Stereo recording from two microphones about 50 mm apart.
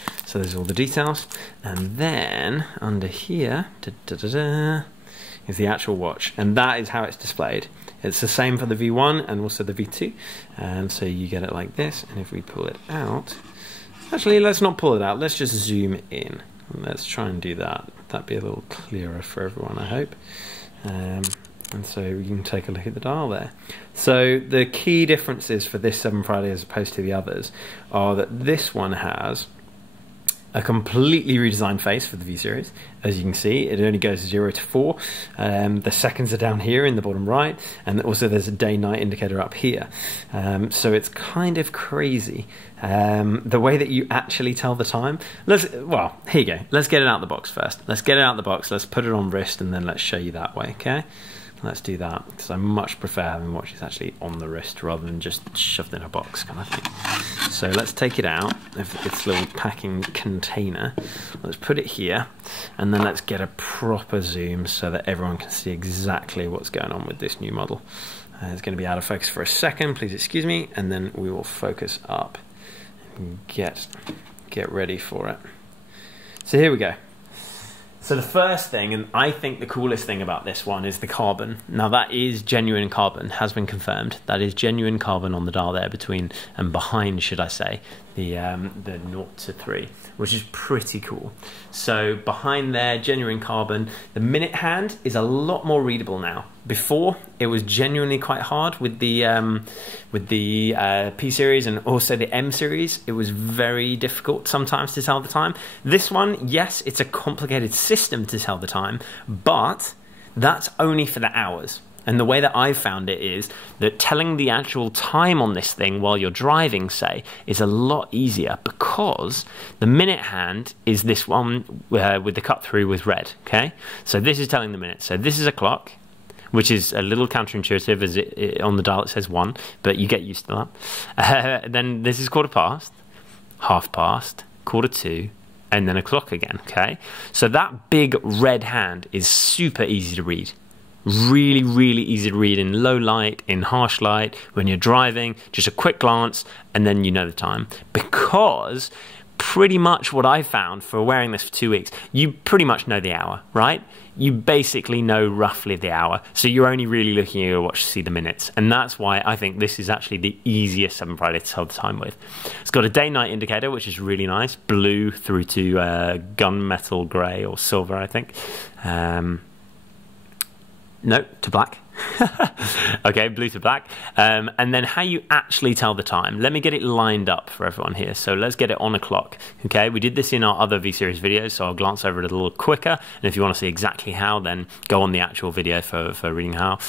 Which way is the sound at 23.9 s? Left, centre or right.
Right.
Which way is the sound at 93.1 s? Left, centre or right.
Left.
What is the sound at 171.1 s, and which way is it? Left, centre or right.
Speech, left.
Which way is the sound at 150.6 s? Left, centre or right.
Left.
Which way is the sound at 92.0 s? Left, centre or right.
Left.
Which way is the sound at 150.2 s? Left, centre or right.
Left.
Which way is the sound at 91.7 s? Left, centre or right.
Centre.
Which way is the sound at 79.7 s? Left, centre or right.
Centre.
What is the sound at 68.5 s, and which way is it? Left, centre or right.
Speech, centre.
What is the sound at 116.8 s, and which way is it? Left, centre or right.
Speech, left.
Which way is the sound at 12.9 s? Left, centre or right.
Centre.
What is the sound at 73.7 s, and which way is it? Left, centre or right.
Speech, right.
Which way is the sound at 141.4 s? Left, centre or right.
Left.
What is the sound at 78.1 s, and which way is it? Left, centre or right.
Speech, right.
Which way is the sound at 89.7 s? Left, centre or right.
Right.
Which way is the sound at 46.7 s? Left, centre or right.
Right.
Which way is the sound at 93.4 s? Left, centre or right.
Left.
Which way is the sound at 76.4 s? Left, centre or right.
Right.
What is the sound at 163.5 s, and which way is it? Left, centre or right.
Speech, left.